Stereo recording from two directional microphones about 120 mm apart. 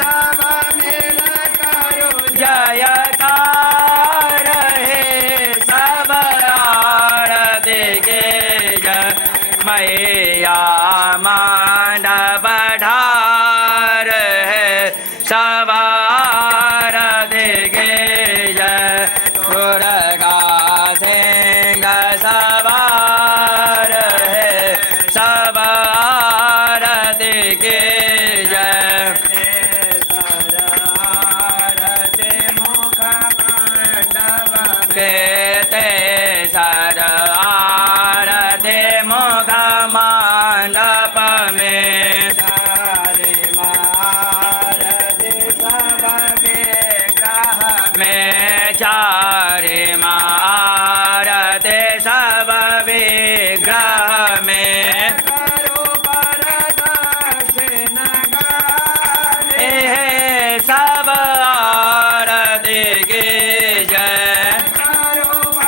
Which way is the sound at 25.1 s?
20° right (ahead or behind).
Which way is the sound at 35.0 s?
5° right (ahead or behind).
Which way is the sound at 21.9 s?
30° right (ahead or behind).